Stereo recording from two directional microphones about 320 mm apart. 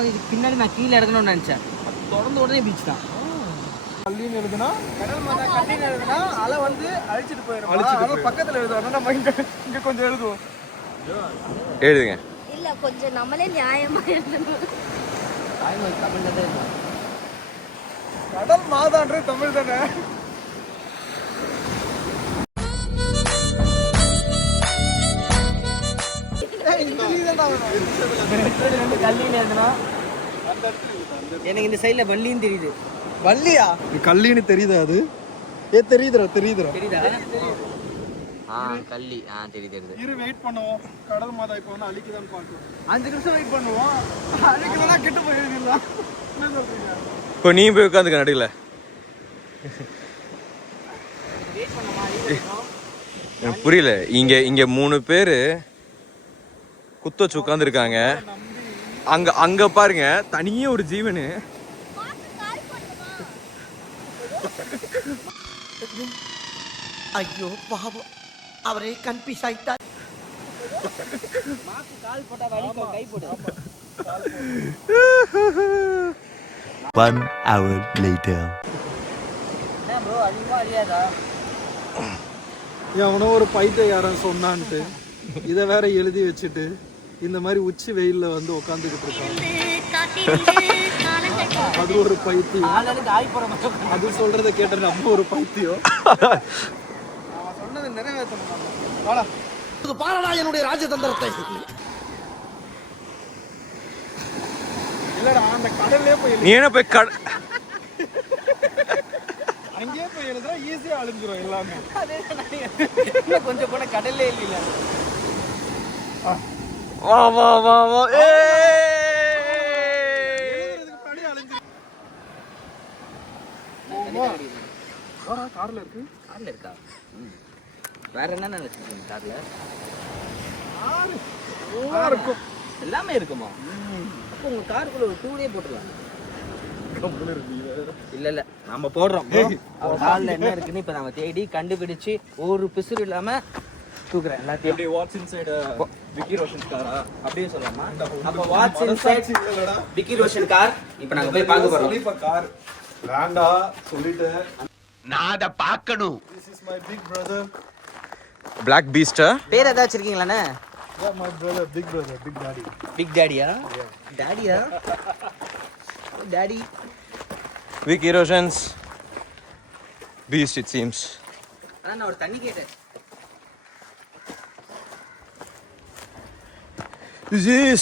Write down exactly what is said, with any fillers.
இது பின்னாடி நான் கீழே இறங்கணும்னு நினச்சேன், தொடர்ந்து உடனே பீச் தான். கல்லின்னு எழுதுனா கடல் மாதா, கல்லின்னு எழுதுனா அலை வந்து அழிச்சிட்டு போயிடும். அழிச்சிட்டு பக்கத்தில் எழுதுவோம், நம்ம இங்கே இங்கே கொஞ்சம் எழுதுவோம். எழுதுங்க. இல்லை கொஞ்சம் நம்மளே நியாயமாக எழுதணும். கடல் மாதான்றது தமிழ் தானே. கல்லின்னு எழுதுனா எனக்கு இந்த சைடில் வள்ளின்னு தெரியுது. வள்ளியா? கல்லின்னு தெரியுதா? அது ஏ தெரியுதுடா தெரியுதுடா தெரியுதா? ஆ கல்லி. ஆ தெரியுது தெரியுது. இரு வெயிட் பண்ணுவோம். கடல் மாதா இப்போ வந்து அழிக்குதான்னு பார்க்கலாம். அஞ்சு நிமிஷம் வெயிட் பண்ணுவோம். அழிக்கலனா கெட்டு போயிடலாம். என்ன சொல்றீங்க? இப்போ நீ போய் உட்காந்துக்க நடுல. வெயிட் பண்ணமா? எனக்கு புரியல. இங்க இங்க மூணு பேர் குத்த வச்சு உட்காந்துருக்காங்க. அங்க அங்க பாருங்க தனியே ஒரு ஜீவனு. ஐயோ பாவம், அவரே கன்ஃபியூஸ் ஆயிட்டார். மாக்கு கால் போட்டா வலிக்கும், கை போடு. One hour later. என்ன bro அழிமா அழியாதா? அவனோ ஒரு பைத்தியக்காரன் சொன்னான்ட்டு இதை வேற எழுதி வச்சுட்டு இந்த மாதிரி உச்சி வெயில்ல வந்து உட்காந்துக்கிட்டு இருக்காங்க. அது ஒரு பைத்தியம். அது சொல்றத கேட்ட நம்ம ஒரு பைத்தியம். சொன்னது நிறைவேற்றணும். பாரடா என்னுடைய ராஜதந்திரத்தை. இல்லடா அந்த கடல்லே போய் நீ என்ன போய் கட அங்கேயே போய் எழுதுறா ஈஸியா அழிஞ்சிரும் எல்லாமே. கொஞ்சம் கூட கடல்லே இல்ல. வா வா வா வா. ஏ எழுதுறதுக்கு படி அழிஞ்சு. ஓமா வரா கார்ல இருக்கு. கார்ல இருக்கா? வேற என்ன நினைச்சிருக்கீங்க கார்ல? கார் ஓ இருக்கும். எல்லாமே இருக்குமா? அப்போ உங்க காருக்குள்ள ஒரு டூ டே போட்டுறலாம். கம்பெனி இருக்கு. இல்ல இல்ல நாம போடுறோம். அவ கார்ல என்ன இருக்குன்னு இப்ப நாம தேடி கண்டுபிடிச்சு ஒரு பிசுறு இல்லாம தூக்குறேன் எல்லாத்தையும். அப்படியே வாட்ஸ் இன்சைட் விக்கி ரோஷன் காரா அப்படியே சொல்லலாமா? அப்ப watts inside Vicky Roshan car இப்போ நாங்க போய் பார்க்க போறோம். இப்ப கார் வேண்டா சொல்லிட்டு நான் அத பார்க்கணும். This is my big brother Black Beast. பேர் ஏதா வச்சிருக்கீங்களானே? Yeah, my brother, big brother, big daddy. Big daddy-யா? Daddy-யா? Daddy. Vicky Roshan's Beast it seems. அண்ணா ஒரு தண்ணி கேட்டேன். This is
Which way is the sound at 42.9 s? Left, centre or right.
Left.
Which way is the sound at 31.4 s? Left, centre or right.
Right.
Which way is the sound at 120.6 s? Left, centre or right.
Left.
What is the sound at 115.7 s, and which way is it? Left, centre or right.
Vehicle, right.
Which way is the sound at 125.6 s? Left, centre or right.
Centre.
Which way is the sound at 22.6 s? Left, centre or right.
Centre.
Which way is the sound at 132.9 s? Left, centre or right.
Centre.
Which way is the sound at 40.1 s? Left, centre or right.
Left.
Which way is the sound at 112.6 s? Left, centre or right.
Centre.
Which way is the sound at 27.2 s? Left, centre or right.
Left.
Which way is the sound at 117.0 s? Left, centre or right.
Centre.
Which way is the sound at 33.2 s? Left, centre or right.
Left.